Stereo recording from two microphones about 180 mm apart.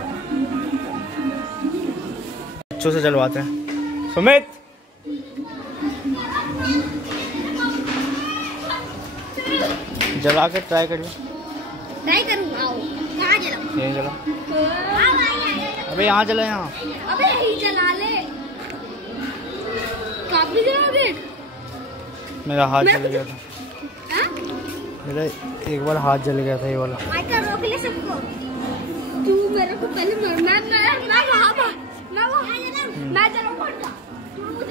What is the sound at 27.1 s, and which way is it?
Speech, 10° right (ahead or behind).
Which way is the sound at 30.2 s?
55° right (ahead or behind).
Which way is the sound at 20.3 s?
80° right.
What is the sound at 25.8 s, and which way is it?
Speech, 10° left (ahead or behind).